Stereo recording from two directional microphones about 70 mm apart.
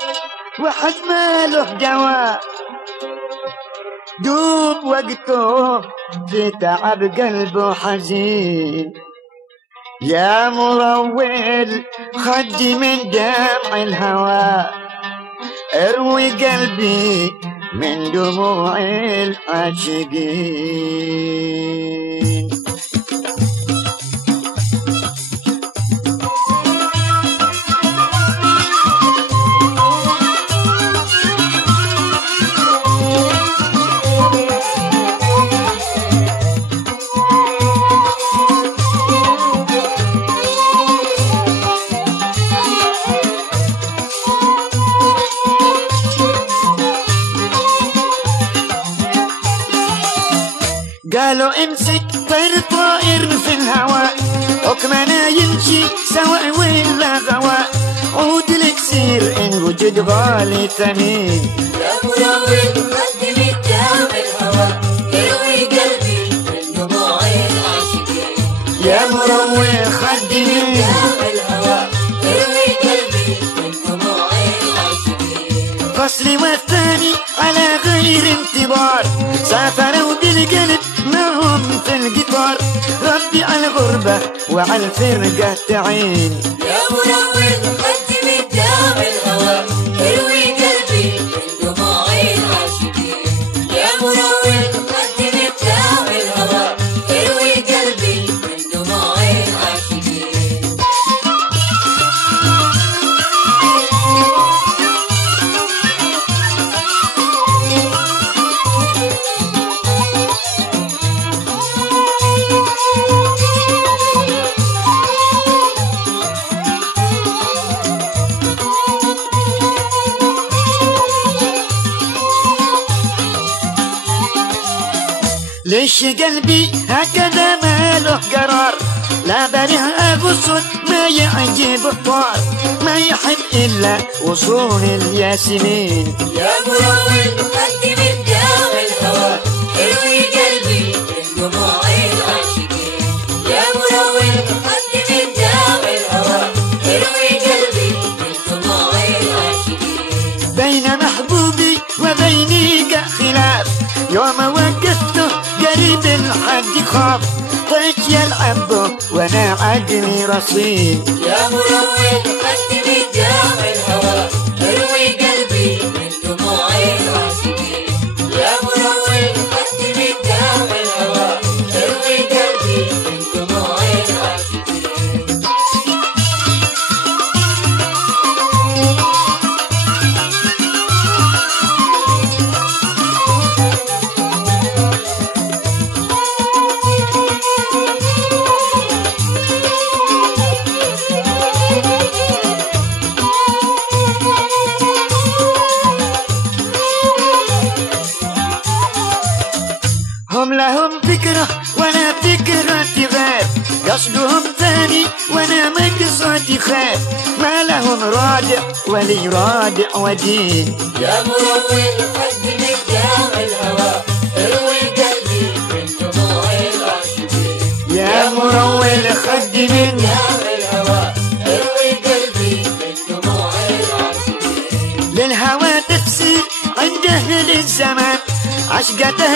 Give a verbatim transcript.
واحد ماله دواء دوب وقته في تعب قلبه حزين يا مروّل خدي من دمع الهوى اروي قلبي من دموع العاشقين قالوا امسك طير طائر في الهواء حكمنا يمشي سواء ولا غواء عود الكسير ان وجد غالي ثمين يا مروّل خدي من دمع الهواء اروي قلبي من دموع العاشقين يا مروّل خدي من دمع الهواء اروي قلبي من دموع العاشقين فصلي والثاني على غير انتظار سافروا بالقلب معهم في القطار ربي على الغربة وعلى الفرقة تعين يا مروّل خدي من دمع الهواء اروي قلبي من دموع العاشقين يا مروّل خدي من دمع الهواء اروي قلبي من دموع العاشقين ليش قلبي هكذا ما له قرار لا بره أغصن ما يعجب الطار ما يحب إلا وصول الياسمين يا مروّل خدي من دمع الهواء اروي قلبي من دموع العاشقين يا مروّل خدي من دمع الهواء اروي قلبي من دموع العاشقين بين محبوبي وبيني خلاف يوم وقفته قريب الحد خاف طيش يلعبه وانا عقلي رصين يا مروّل خدي من دمع الهواء اروي قلبي من دموع العاشقين يا مروّل خدي من دمع الهواء اروي قلبي من دموع العاشقين هم لهم فكرة وانا فكرتي غير قصدهم ثاني وانا مقصدي خير ما لهم رادع ولي رادع ودين يا مروّل خدي من دمع الهواء اروي قلبي من دموع العاشقين يا مروّل خدي من دمع الهواء اروي قلبي من دموع العاشقين للهوى تفسير عند اهل الزمان عشقته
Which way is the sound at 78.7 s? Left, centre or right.
Right.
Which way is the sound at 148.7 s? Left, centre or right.
Right.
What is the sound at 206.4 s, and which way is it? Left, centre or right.
Music, right.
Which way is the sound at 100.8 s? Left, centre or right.
Right.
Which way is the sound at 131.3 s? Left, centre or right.
Right.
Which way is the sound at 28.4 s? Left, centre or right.
Right.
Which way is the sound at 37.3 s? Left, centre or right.
Right.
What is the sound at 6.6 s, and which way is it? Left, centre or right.
Music, right.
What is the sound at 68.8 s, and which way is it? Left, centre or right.
Music, right.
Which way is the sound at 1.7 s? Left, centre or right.
Right.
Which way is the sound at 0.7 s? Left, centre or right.
Right.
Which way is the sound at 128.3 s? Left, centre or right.
Right.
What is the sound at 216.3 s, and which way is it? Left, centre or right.
Music, right.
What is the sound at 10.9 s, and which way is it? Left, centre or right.
Music, right.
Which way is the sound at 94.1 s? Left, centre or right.
Right.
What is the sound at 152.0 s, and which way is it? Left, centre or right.
Music, right.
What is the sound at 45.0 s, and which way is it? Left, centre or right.
Music, right.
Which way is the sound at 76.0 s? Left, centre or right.
Right.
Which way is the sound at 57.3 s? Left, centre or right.
Right.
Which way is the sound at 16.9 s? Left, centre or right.
Right.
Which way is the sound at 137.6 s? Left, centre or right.
Right.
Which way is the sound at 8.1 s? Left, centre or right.
Right.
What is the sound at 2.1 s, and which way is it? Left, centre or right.
A man's voice, right.